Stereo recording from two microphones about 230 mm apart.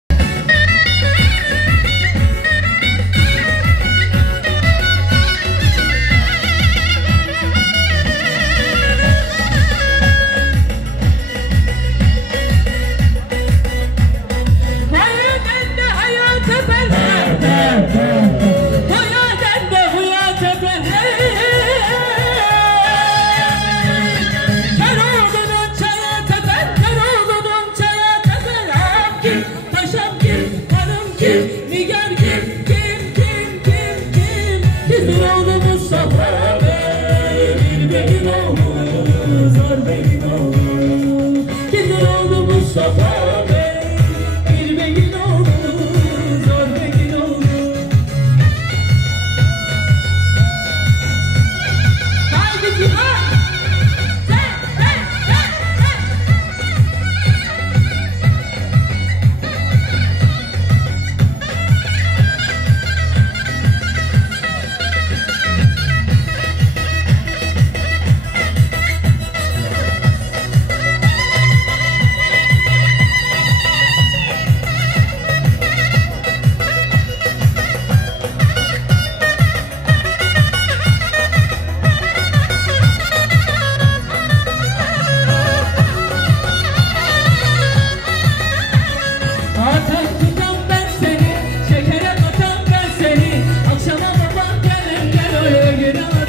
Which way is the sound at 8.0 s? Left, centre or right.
Right.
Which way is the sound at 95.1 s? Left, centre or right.
Left.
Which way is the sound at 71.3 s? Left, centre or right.
Right.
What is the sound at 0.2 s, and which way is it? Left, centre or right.
Music, right.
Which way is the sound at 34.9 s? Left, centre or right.
Right.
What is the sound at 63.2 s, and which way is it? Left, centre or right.
Music, right.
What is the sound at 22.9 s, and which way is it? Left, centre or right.
Music, right.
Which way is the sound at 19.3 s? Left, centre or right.
Right.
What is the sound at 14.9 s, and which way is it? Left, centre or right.
Music, right.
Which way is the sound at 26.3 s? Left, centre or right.
Right.